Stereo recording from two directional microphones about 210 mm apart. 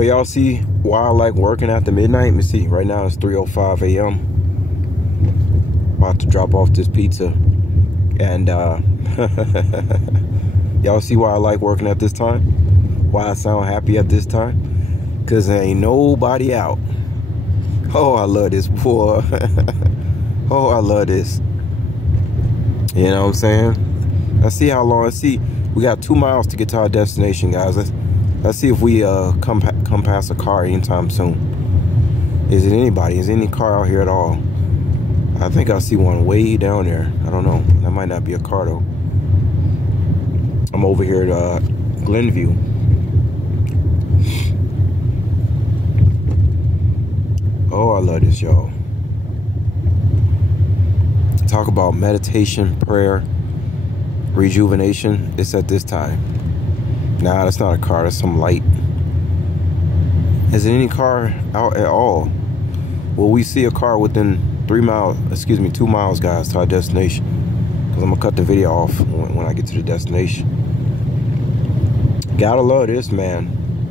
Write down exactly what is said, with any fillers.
Y'all see why I like working after midnight? Let me see. Right now it's three oh five A M About to drop off this pizza. And uh, y'all see why I like working at this time? Why I sound happy at this time? Because there ain't nobody out. Oh, I love this, boy. Oh, I love this. You know what I'm saying? Let's see how long. Let's see. We got two miles to get to our destination, guys. Let's let's see if we uh come come past a car anytime soon. Is it anybody? Is any car out here at all? I think I see one way down there. I don't know. That might not be a car though. I'm over here at uh, Glenview. Oh, I love this, y'all. Talk about meditation, prayer, rejuvenation. It's at this time. Nah, that's not a car. That's some light. Is there any car out at all? Will we see a car within three miles, excuse me, two miles, guys, to our destination? Because I'm going to cut the video off when, when I get to the destination. Gotta love this, man.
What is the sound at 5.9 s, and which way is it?
Speech, 30° left (ahead or behind).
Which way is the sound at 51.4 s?
35° left (ahead or behind).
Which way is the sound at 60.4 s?
35° left (ahead or behind).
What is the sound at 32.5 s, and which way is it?
Speech, 35° left (ahead or behind).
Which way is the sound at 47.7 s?
35° left (ahead or behind).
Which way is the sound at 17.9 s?
30° left (ahead or behind).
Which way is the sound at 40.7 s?
35° left (ahead or behind).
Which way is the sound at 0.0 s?
35° left (ahead or behind).